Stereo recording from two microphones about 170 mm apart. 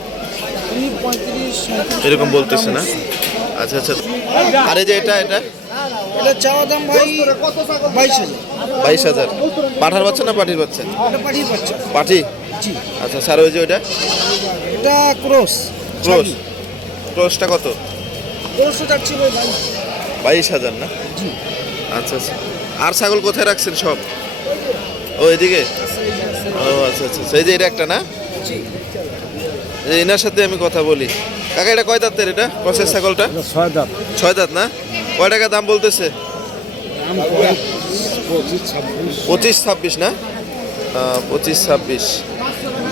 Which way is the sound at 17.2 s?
5° right (ahead or behind).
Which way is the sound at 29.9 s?
Centre (ahead or behind).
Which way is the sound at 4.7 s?
Centre (ahead or behind).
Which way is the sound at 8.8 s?
15° right (ahead or behind).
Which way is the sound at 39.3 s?
10° right (ahead or behind).